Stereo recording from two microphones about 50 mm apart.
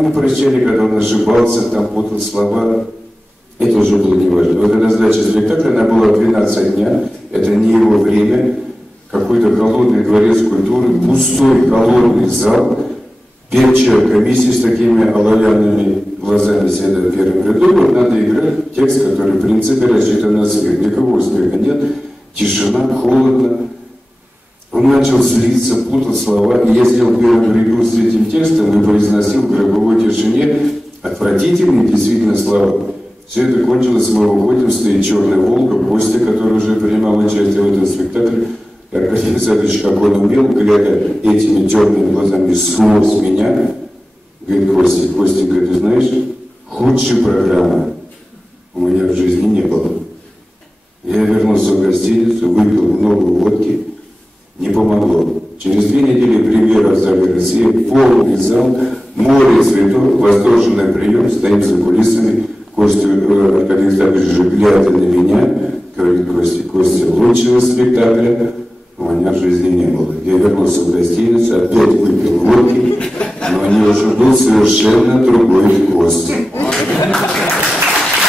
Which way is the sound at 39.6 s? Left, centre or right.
Centre.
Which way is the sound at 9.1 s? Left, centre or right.
Centre.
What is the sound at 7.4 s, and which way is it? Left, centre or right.
A man's voice, centre.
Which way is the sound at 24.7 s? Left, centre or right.
Centre.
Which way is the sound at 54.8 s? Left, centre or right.
Centre.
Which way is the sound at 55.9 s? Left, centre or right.
Centre.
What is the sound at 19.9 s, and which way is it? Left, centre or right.
A woman's voice, centre.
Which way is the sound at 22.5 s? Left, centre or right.
Centre.